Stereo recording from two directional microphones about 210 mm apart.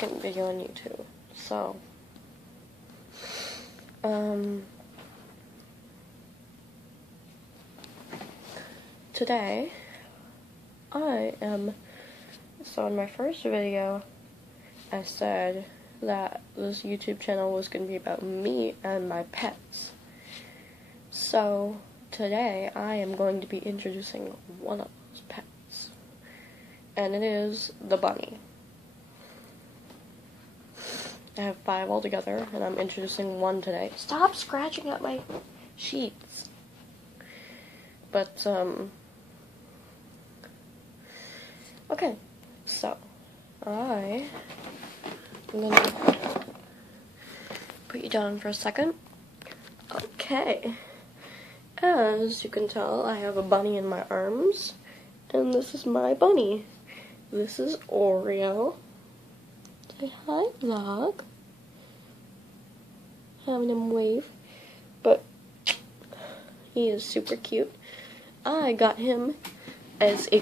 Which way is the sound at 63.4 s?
20° right (ahead or behind).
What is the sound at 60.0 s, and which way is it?
Speech, 20° right (ahead or behind).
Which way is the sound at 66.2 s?
15° right (ahead or behind).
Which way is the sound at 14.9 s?
5° right (ahead or behind).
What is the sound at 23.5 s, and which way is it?
Speech, 10° right (ahead or behind).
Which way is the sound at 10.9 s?
10° right (ahead or behind).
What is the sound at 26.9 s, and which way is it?
A woman's voice, 10° right (ahead or behind).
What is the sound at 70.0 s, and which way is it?
Speech, 10° right (ahead or behind).